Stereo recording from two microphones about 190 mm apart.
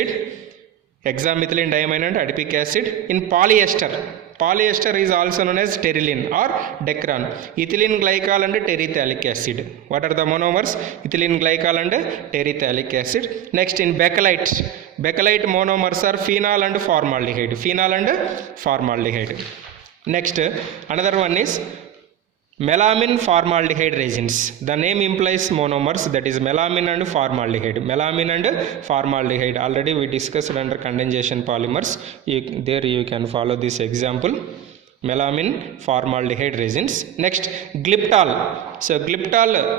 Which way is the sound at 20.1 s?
45° right (ahead or behind).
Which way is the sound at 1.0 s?
45° right (ahead or behind).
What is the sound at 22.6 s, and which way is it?
A man's voice, 35° right (ahead or behind).